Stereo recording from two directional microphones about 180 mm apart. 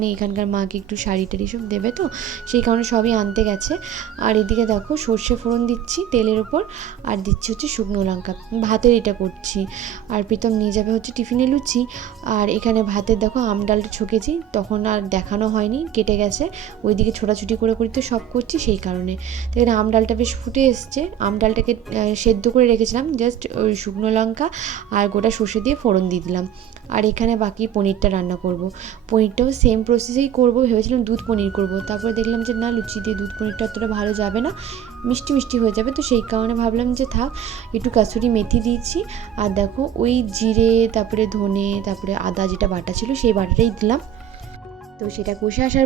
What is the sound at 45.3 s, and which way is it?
Speech, 45° right (ahead or behind).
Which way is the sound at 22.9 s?
40° right (ahead or behind).